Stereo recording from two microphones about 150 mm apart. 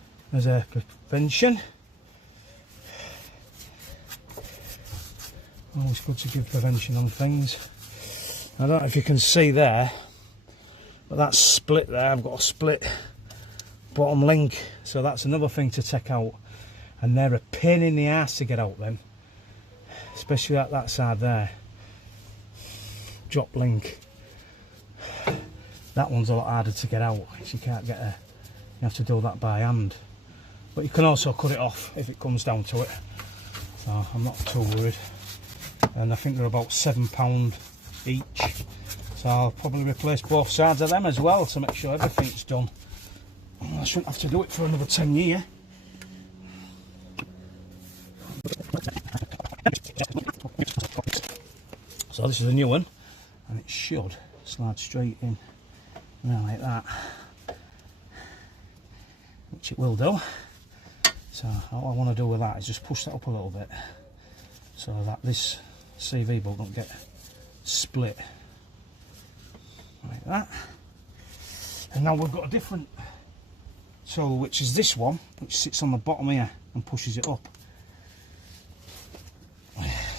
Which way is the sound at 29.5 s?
40° left (ahead or behind).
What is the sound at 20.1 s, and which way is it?
Speech, 50° left (ahead or behind).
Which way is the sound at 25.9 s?
40° left (ahead or behind).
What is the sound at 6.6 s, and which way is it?
Speech, 60° left (ahead or behind).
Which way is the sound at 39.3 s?
55° left (ahead or behind).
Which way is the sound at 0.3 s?
45° left (ahead or behind).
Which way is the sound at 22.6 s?
65° left (ahead or behind).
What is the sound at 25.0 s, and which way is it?
Wood, 45° left (ahead or behind).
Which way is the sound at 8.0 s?
60° left (ahead or behind).